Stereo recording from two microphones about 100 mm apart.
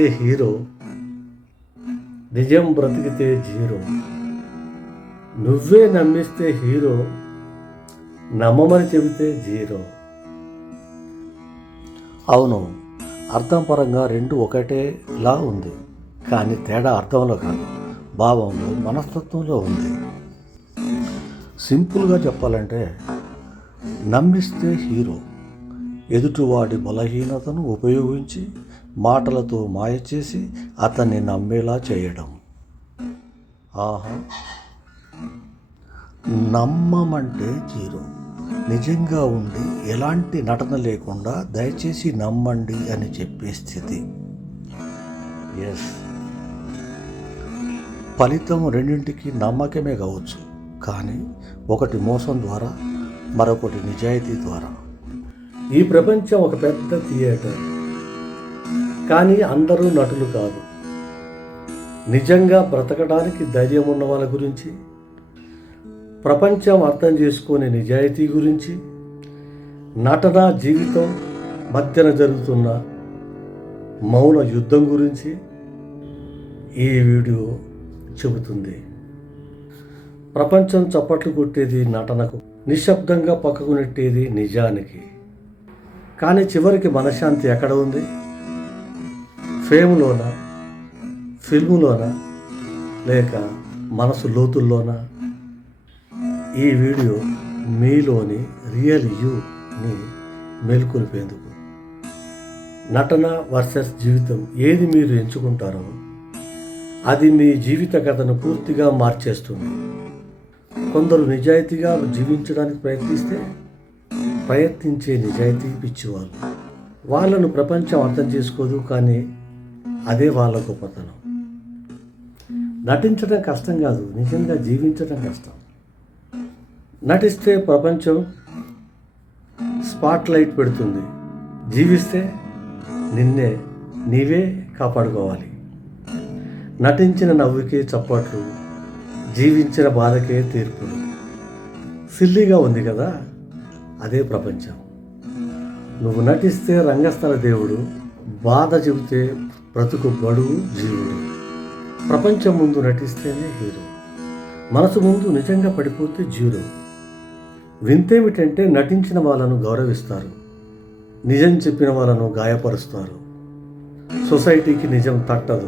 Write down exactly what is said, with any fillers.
Hero, నిజం బ్రతికితే zero. నువ్వే నమ్మిస్తే హీరో, నమ్మమని చెబితే జీరో. అవును, అర్థం పరంగా రెండు ఒకటేలా ఉంది, కానీ తేడా అర్థంలో కాదు, భావంలో, మనస్తత్వంలో ఉంది. సింపుల్గా చెప్పాలంటే, నమ్మిస్తే హీరో ఎదుటివాడి బలహీనతను ఉపయోగించి మాటలతో మాయ చేసి అతన్ని నమ్మేలా చేయడం. ఆహా, నమ్మమంటే జీరో. నిజంగా ఉండి ఎలాంటి నటన లేకుండా దయచేసి నమ్మండి అని చెప్పే స్థితి. ఎస్, ఫలితం రెండింటికి నమ్మకమే కావచ్చు, కానీ ఒకటి మోసం ద్వారా, మరొకటి నిజాయితీ ద్వారా. ఈ ప్రపంచం ఒక పెద్ద థియేటర్, కానీ అందరూ నటులు కాదు. నిజంగా బ్రతకడానికి ధైర్యం ఉన్న వాళ్ళ గురించి, ప్రపంచం అర్థం చేసుకునే నిజాయితీ గురించి, నటన జీవితం మధ్యన జరుగుతున్న మౌన యుద్ధం గురించి ఈ వీడియో చెబుతుంది. ప్రపంచం చప్పట్లు కొట్టేది నటనకు, నిశ్శబ్దంగా పక్కకు నెట్టేది నిజానికి. కానీ చివరికి మనశ్శాంతి ఎక్కడ ఉంది? ఫేమ్లోనా, ఫిల్ములోనా, లేక మనసు లోతుల్లోనా? ఈ వీడియో మీలోని రియల్ యూని మేల్కొల్పేందుకు. నటన వర్సెస్ జీవితం, ఏది మీరు ఎంచుకుంటారో అది మీ జీవిత కథను పూర్తిగా మార్చేస్తుంది. కొందరు నిజాయితీగా జీవించడానికి ప్రయత్నిస్తే, ప్రయత్నించే నిజాయితీ పిచ్చివాళ్ళు. వాళ్ళను ప్రపంచం అర్థం చేసుకోదు, కానీ అదే వాళ్ళ గొప్పతనం. నటించడం కష్టం కాదు, నిజంగా జీవించడం కష్టం. నటిస్తే ప్రపంచం స్పాట్ లైట్ పెడుతుంది, జీవిస్తే నిన్నే నీవే కాపాడుకోవాలి. నటించిన నవ్వుకే చప్పట్లు, జీవించిన బాధకే తీర్పులు. సిల్లీగా ఉంది కదా, అదే ప్రపంచం. నువ్వు నటిస్తే రంగస్థల దేవుడు, బాధ చెబితే బ్రతుకు బడుగు జీవుడు. ప్రపంచం ముందు నటిస్తేనే హీరో, మనసు ముందు నిజంగా పడిపోతే జీరో. వింతేమిటంటే, నటించిన వాళ్ళను గౌరవిస్తారు, నిజం చెప్పిన వాళ్ళను గాయపరుస్తారు. సొసైటీకి నిజం తట్టదు.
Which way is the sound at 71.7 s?
25° left (ahead or behind).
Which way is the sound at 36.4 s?
15° left (ahead or behind).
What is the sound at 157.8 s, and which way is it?
A man's voice, 30° left (ahead or behind).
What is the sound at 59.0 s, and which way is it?
Speech, 15° left (ahead or behind).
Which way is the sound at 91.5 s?
30° left (ahead or behind).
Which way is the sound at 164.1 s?
30° left (ahead or behind).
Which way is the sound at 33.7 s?
10° right (ahead or behind).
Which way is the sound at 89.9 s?
25° left (ahead or behind).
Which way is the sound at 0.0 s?
30° left (ahead or behind).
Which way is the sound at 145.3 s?
35° left (ahead or behind).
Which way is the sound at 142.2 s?
25° left (ahead or behind).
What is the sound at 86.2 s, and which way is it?
Speech, 20° left (ahead or behind).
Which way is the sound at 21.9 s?
10° left (ahead or behind).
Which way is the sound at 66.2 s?
20° left (ahead or behind).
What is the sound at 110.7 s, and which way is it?
Speech, 15° left (ahead or behind).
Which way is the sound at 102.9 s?
15° left (ahead or behind).